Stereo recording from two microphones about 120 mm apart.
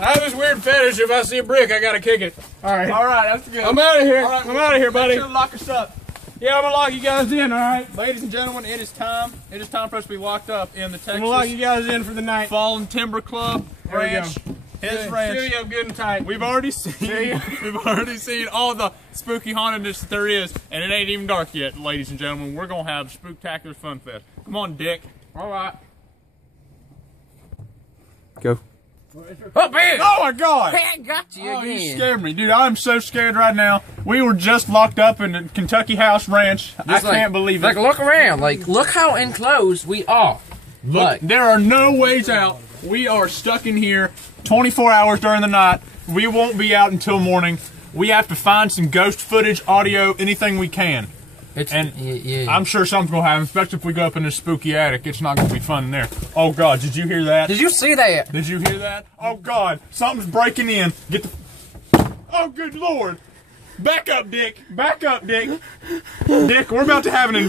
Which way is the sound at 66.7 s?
Centre (ahead or behind).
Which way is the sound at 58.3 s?
25° right (ahead or behind).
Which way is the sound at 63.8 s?
90° right.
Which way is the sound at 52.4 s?
Centre (ahead or behind).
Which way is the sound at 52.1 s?
25° left (ahead or behind).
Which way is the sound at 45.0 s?
15° left (ahead or behind).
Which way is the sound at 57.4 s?
25° left (ahead or behind).